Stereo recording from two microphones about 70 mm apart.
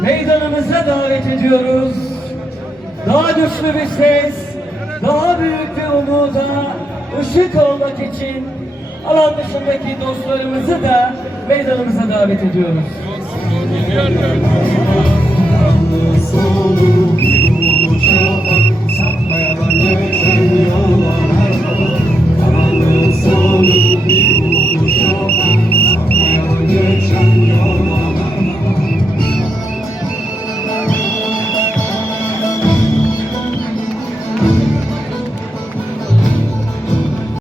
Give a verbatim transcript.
Meydanımıza davet ediyoruz. Daha güçlü bir ses, daha büyük bir umuda ışık olmak için alan dışındaki dostlarımızı da meydanımıza davet ediyoruz.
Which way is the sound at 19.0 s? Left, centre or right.
Left.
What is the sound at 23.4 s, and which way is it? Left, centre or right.
Whistle, left.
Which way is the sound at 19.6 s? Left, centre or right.
Centre.